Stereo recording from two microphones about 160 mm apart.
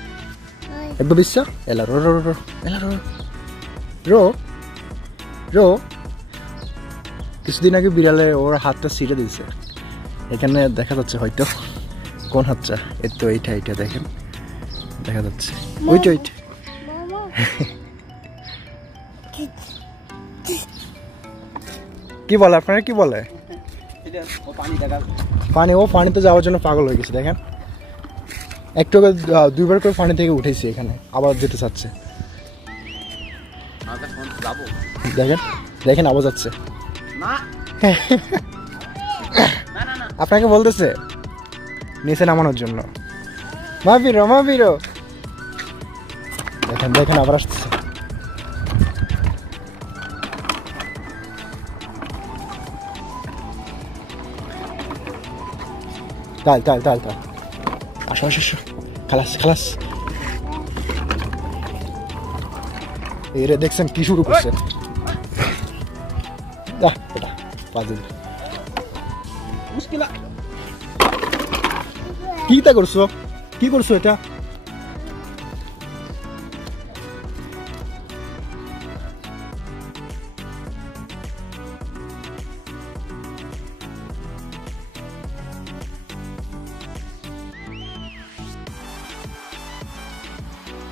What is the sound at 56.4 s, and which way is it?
Speech, 25° left (ahead or behind).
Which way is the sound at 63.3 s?
25° left (ahead or behind).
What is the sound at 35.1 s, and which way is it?
Speech, 35° left (ahead or behind).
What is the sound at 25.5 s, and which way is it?
Speech, 30° left (ahead or behind).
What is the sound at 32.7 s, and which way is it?
Music, centre (ahead or behind).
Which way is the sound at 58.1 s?
50° left (ahead or behind).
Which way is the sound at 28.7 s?
30° left (ahead or behind).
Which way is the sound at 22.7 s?
20° left (ahead or behind).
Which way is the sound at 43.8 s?
25° left (ahead or behind).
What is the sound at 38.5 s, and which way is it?
Music, centre (ahead or behind).